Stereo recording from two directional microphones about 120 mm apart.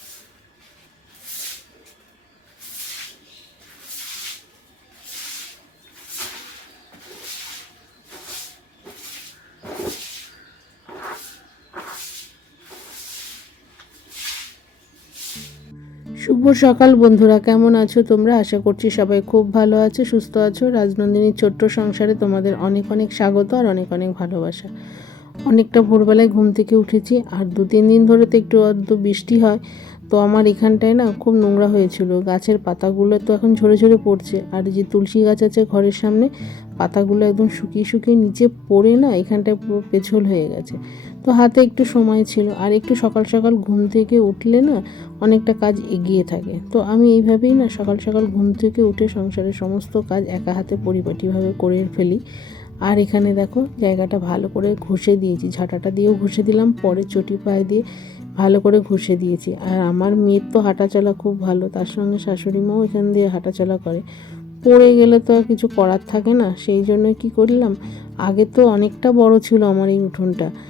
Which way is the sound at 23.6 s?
30° left (ahead or behind).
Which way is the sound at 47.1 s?
40° left (ahead or behind).